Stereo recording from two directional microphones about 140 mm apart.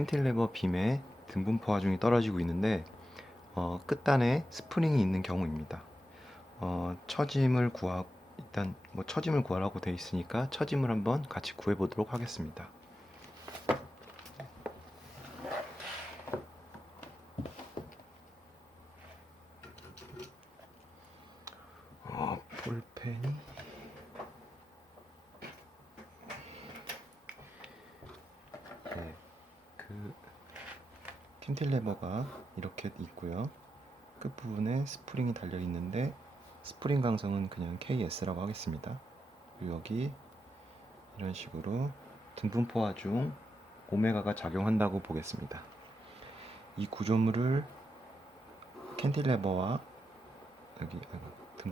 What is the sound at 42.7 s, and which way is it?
Speech, centre (ahead or behind).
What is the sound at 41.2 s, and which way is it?
Speech, 50° right (ahead or behind).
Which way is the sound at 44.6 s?
10° right (ahead or behind).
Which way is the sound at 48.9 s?
45° right (ahead or behind).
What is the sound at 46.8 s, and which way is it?
Speech, 45° right (ahead or behind).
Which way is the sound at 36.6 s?
40° right (ahead or behind).